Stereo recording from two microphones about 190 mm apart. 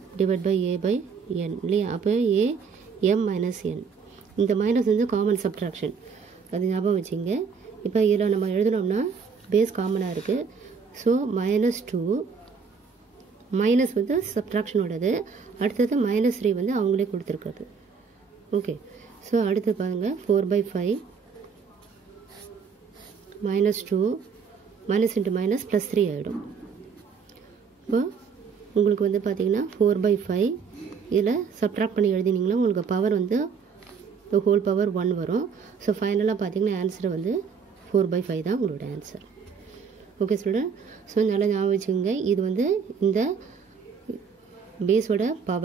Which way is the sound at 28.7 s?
40° right (ahead or behind).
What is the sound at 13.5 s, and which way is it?
Speech, 40° right (ahead or behind).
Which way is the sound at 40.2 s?
40° right (ahead or behind).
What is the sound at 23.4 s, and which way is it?
A woman's voice, 40° right (ahead or behind).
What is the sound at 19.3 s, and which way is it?
Speech, 40° right (ahead or behind).